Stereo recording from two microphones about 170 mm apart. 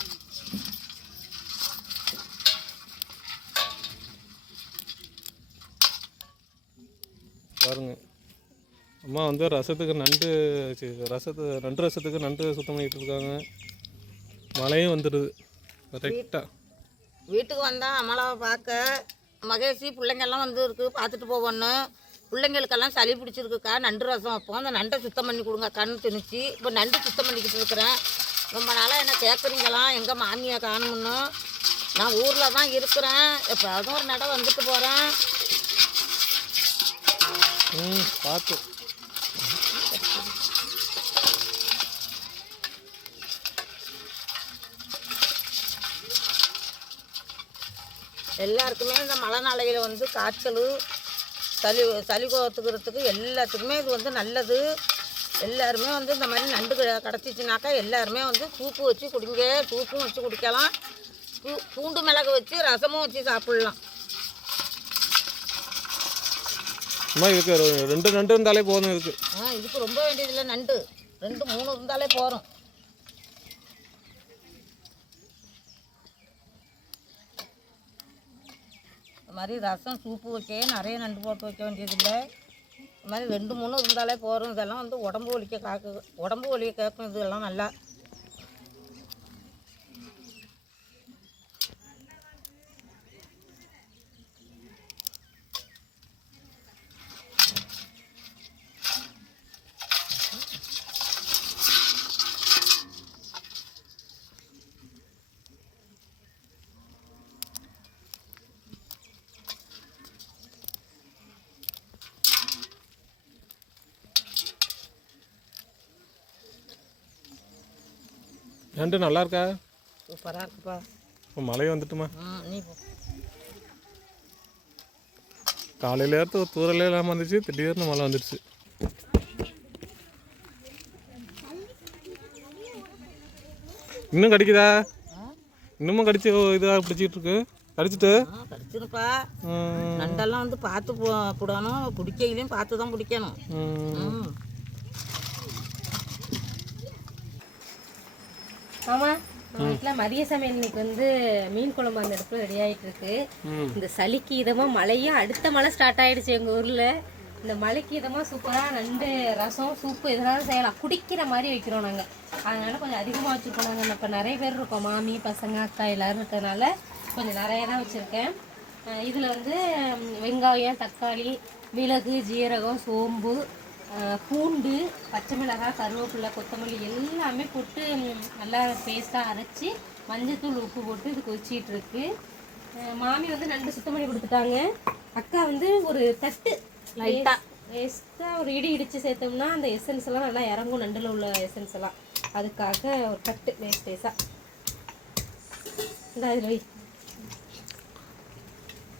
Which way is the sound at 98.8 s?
5° right (ahead or behind).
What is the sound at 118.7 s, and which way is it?
Speech, 5° right (ahead or behind).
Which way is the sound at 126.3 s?
10° right (ahead or behind).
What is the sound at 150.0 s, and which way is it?
Speech, 90° right.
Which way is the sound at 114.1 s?
5° right (ahead or behind).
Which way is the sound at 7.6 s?
10° right (ahead or behind).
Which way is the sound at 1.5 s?
10° right (ahead or behind).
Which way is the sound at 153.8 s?
90° right.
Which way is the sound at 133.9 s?
10° right (ahead or behind).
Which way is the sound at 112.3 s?
5° right (ahead or behind).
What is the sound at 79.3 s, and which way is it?
Speech, 5° right (ahead or behind).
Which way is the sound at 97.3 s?
10° right (ahead or behind).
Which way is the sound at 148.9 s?
40° right (ahead or behind).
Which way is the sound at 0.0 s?
15° right (ahead or behind).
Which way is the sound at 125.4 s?
15° right (ahead or behind).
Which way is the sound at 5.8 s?
15° right (ahead or behind).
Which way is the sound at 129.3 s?
45° right (ahead or behind).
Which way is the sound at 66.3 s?
5° right (ahead or behind).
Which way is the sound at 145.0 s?
5° left (ahead or behind).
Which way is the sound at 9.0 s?
5° right (ahead or behind).